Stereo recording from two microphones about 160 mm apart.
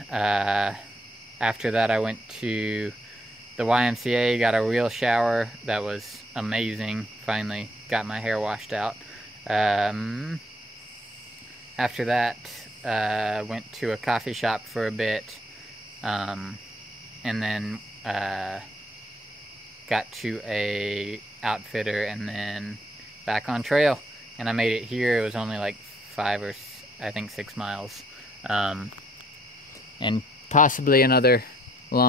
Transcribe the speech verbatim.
Uh, after that I went to the Y M C A, got a real shower. That was amazing. Finally got my hair washed out. Um, after that, uh, went to a coffee shop for a bit, um, and then uh, got to a outfitter, and then back on trail. And I made it here. It was only like five or I think six miles, um, and possibly another long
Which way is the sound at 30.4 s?
55° left (ahead or behind).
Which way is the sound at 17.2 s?
Centre (ahead or behind).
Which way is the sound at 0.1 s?
5° right (ahead or behind).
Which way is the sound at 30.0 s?
30° left (ahead or behind).